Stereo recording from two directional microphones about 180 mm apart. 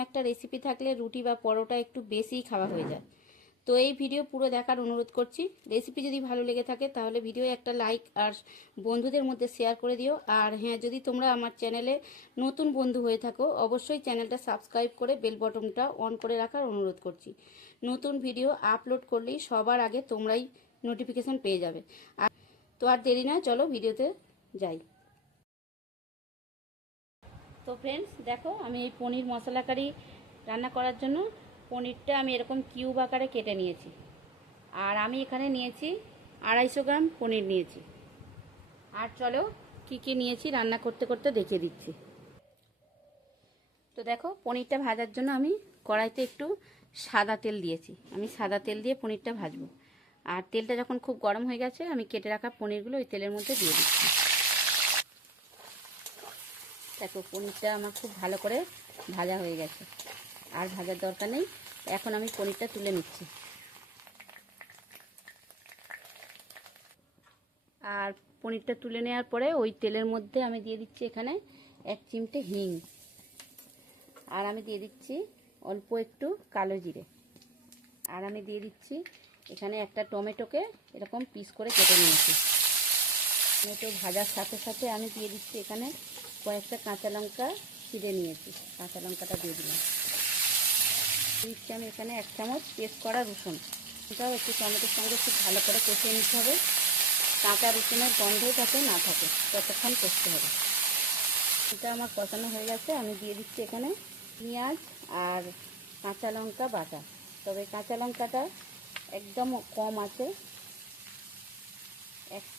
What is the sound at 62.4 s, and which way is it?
A woman's voice, 10° right (ahead or behind).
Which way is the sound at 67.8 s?
15° right (ahead or behind).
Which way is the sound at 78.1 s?
15° right (ahead or behind).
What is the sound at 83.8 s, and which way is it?
Speech, 10° right (ahead or behind).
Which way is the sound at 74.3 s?
20° right (ahead or behind).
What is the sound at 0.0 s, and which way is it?
Speech, 50° left (ahead or behind).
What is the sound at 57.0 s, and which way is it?
Speech, 20° right (ahead or behind).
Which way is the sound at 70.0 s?
35° right (ahead or behind).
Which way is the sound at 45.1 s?
10° right (ahead or behind).